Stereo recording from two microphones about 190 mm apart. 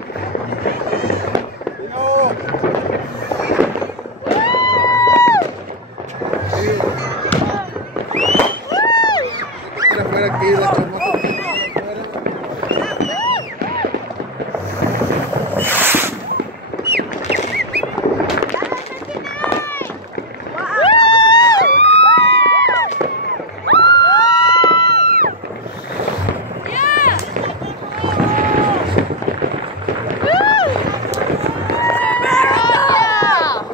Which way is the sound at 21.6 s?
65° right (ahead or behind).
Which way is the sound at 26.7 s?
45° left (ahead or behind).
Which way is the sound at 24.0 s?
25° left (ahead or behind).